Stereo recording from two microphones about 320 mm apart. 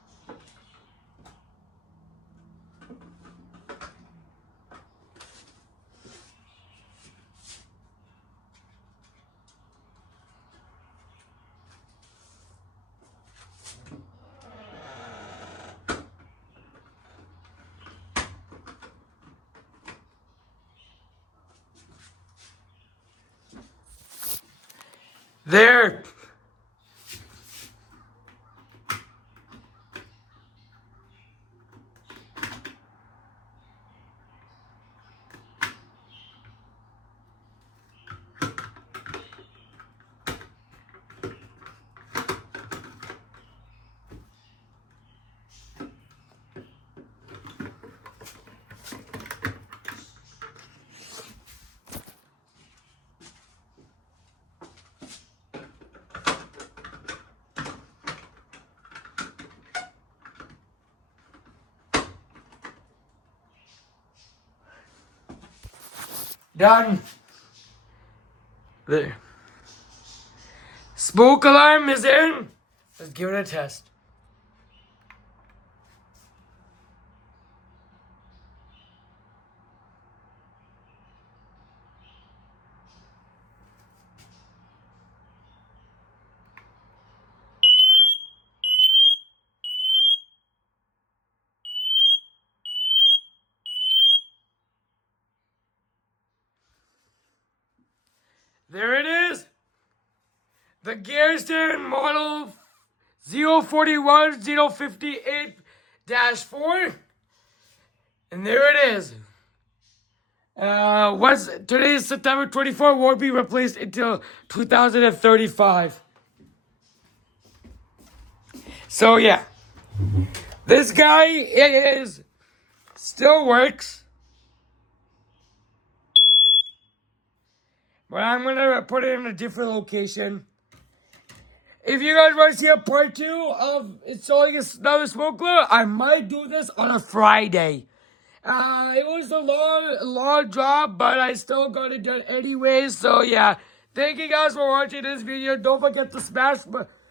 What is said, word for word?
There! Done. There. Smoke alarm is in. Let's give it a test. There it is, the Garrison model zero forty-one zero fifty-eight dash four, and there it is. Uh, once today is September twenty-fourth, won't be replaced until two thousand thirty-five. So yeah, this guy is still works. But I'm going to put it in a different location. If you guys want to see a part two of installing another smoke alarm, I might do this on a Friday. Uh, it was a long, long job, but I still got it done anyways. So yeah, thank you guys for watching this video. Don't forget to smash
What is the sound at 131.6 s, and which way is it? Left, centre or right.
A man's voice, centre.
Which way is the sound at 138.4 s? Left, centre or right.
Centre.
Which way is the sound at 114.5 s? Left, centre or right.
Left.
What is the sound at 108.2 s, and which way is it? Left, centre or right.
Speech, centre.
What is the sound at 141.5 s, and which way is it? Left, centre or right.
A man's voice, centre.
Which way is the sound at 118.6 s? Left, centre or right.
Centre.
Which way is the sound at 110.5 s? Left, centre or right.
Centre.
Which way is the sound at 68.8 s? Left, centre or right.
Centre.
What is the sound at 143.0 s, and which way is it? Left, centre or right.
A man's voice, centre.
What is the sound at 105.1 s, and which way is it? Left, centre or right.
Speech, centre.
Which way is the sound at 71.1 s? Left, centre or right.
Centre.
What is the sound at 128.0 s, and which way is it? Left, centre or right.
A man's voice, centre.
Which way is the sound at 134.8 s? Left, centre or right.
Centre.